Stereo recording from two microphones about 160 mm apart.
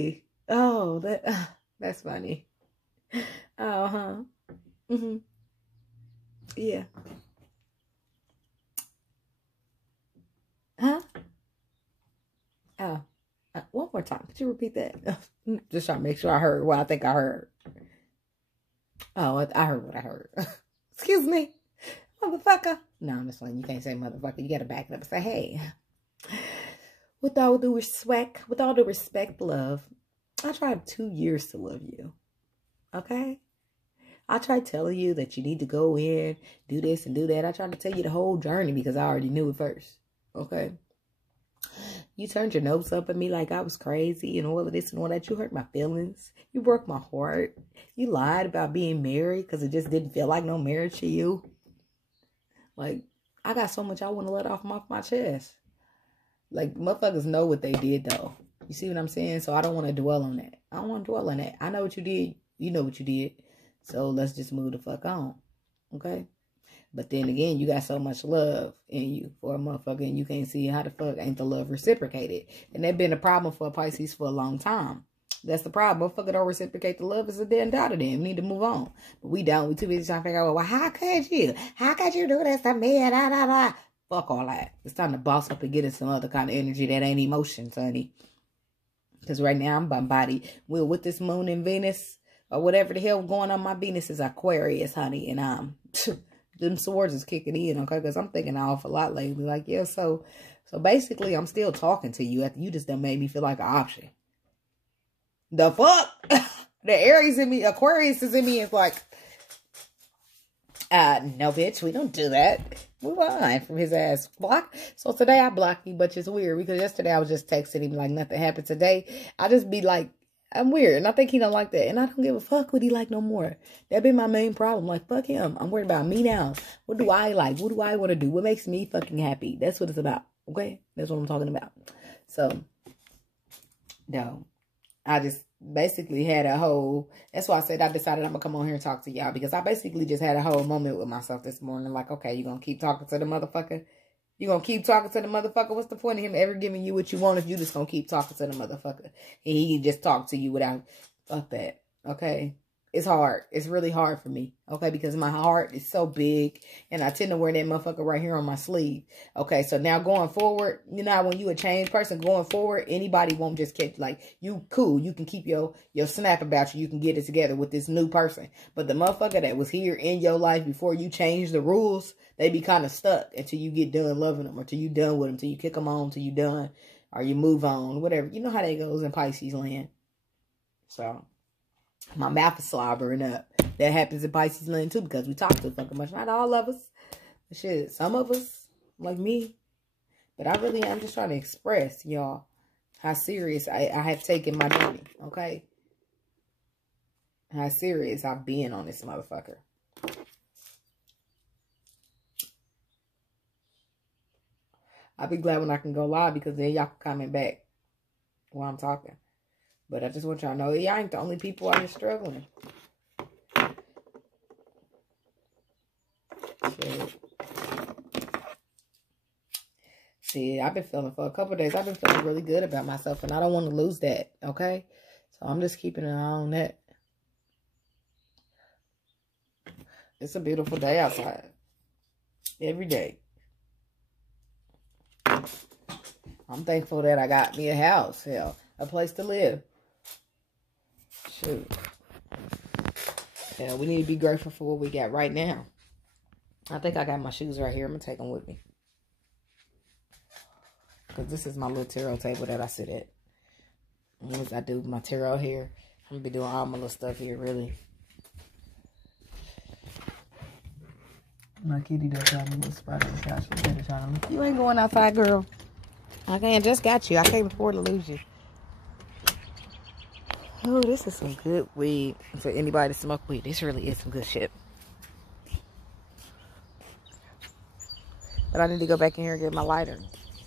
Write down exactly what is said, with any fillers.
Oh, that uh, that's funny. Oh, huh. Mm-hmm. Yeah. Huh? Oh, uh, one more time. Could you repeat that? Just trying to make sure I heard what I think I heard. Oh, I heard what I heard. Excuse me, motherfucker. No, I'm just saying you can't say motherfucker. You got to back it up and say, hey. With all due respect, with all due respect, love, I tried two years to love you. Okay? I tried telling you that you need to go in, do this and do that. I tried to tell you the whole journey because I already knew it first. Okay? You turned your nose up at me like I was crazy and all of this and all that. You hurt my feelings. You broke my heart. You lied about being married because it just didn't feel like no marriage to you. Like, I got so much I want to let off off my chest. Like, motherfuckers know what they did, though. You see what I'm saying? So I don't want to dwell on that. I don't want to dwell on that. I know what you did. You know what you did. So let's just move the fuck on. Okay? But then again, you got so much love in you for a motherfucker and you can't see how the fuck ain't the love reciprocated. And that's been a problem for Pisces for a long time. That's the problem. Motherfucker don't reciprocate the love. It's a damn daughter then. We need to move on. But we don't. We too busy trying to figure out, well, how could you? How could you do this to me? Da, da, da. Fuck all that. It's time to boss up and get in some other kind of energy that ain't emotions, honey. Because right now I'm bombarded. Well, with this moon and Venus or whatever the hell going on, my Venus is Aquarius, honey. And um, them swords is kicking in, okay? Because I'm thinking an awful lot lately. Like, yeah, so so basically I'm still talking to you after you just done made me feel like an option. The fuck? The Aries in me, Aquarius is in me. It's like, uh, no, bitch, we don't do that. Move on from his ass. Block. So today I blocked you, but it's weird because yesterday I was just texting him like nothing happened. Today I just be like, I'm weird. And I think he don't like that. And I don't give a fuck what he like no more. That been my main problem. Like, fuck him. I'm worried about me now. What do I like? What do I want to do? What makes me fucking happy? That's what it's about. Okay? That's what I'm talking about. So, no. I just basically had a whole, that's why I said I decided I'm going to come on here and talk to y'all. Because I basically just had a whole moment with myself this morning. Like, okay, you going to keep talking to the motherfucker? You going to keep talking to the motherfucker? What's the point of him ever giving you what you want if you just going to keep talking to the motherfucker? And he can just talk to you without, fuck that. Okay? It's hard. It's really hard for me. Okay? Because my heart is so big. And I tend to wear that motherfucker right here on my sleeve. Okay? So now going forward, you know, when you a changed person going forward, anybody won't just catch, like, you cool. You can keep your, your snap about you. You can get it together with this new person. But the motherfucker that was here in your life before you change the rules, they be kind of stuck until you get done loving them. Or till you done with them. Till you kick them on. Till you done. Or you move on. Whatever. You know how that goes in Pisces land. So. My mouth is slobbering up. That happens in Pisces land too because we talk too fucking much. Not all of us. But shit, some of us, like me. But I really, I'm just trying to express, y'all, how serious I, I have taken my journey, okay? How serious I've been on this motherfucker. I'll be glad when I can go live because then y'all can comment back while I'm talking. But I just want y'all to know, y'all ain't the only people out here struggling. Shit. See, I've been feeling for a couple of days. I've been feeling really good about myself, and I don't want to lose that, okay? So I'm just keeping an eye on that. It's a beautiful day outside. Every day. I'm thankful that I got me a house, hell, a place to live. Shoot. Yeah, we need to be grateful for what we got right now. I think I got my shoes right here. I'm going to take them with me. Because this is my little tarot table that I sit at. As I do my tarot here, I'm going to be doing all my little stuff here, really. My kitty does have a little spot on the couch. You better try to look. You ain't going outside, girl. Okay, I just got you. I can't afford to lose you. Oh, this is some good weed for anybody to smoke weed. This really is some good shit. But I need to go back in here and get my lighter.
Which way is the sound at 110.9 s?
15° left (ahead or behind).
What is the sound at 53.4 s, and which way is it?
Speech, 20° left (ahead or behind).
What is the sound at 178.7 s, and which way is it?
Speech, 40° left (ahead or behind).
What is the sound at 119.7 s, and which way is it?
Speech, 50° right (ahead or behind).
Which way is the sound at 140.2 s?
15° left (ahead or behind).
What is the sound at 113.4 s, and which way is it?
Speech, 20° left (ahead or behind).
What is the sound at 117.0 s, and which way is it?
Speech, 25° left (ahead or behind).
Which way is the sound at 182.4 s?
20° left (ahead or behind).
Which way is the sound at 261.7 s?
15° left (ahead or behind).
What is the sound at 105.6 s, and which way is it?
Speech, 15° left (ahead or behind).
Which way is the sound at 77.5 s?
15° left (ahead or behind).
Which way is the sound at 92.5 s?
20° left (ahead or behind).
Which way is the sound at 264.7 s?
40° left (ahead or behind).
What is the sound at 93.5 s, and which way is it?
Speech, 20° left (ahead or behind).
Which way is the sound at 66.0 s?
20° left (ahead or behind).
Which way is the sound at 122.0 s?
20° left (ahead or behind).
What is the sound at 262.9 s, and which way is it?
Speech, 25° left (ahead or behind).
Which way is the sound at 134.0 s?
15° left (ahead or behind).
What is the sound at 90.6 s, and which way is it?
Speech, 40° left (ahead or behind).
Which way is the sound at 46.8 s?
15° left (ahead or behind).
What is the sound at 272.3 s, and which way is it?
Speech, 15° left (ahead or behind).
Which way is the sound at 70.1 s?
20° left (ahead or behind).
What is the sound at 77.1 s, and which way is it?
Speech, 40° left (ahead or behind).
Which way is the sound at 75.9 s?
15° left (ahead or behind).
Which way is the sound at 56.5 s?
20° left (ahead or behind).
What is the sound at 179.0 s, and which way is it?
Speech, 20° left (ahead or behind).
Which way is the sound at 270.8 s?
20° left (ahead or behind).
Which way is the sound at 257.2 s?
25° left (ahead or behind).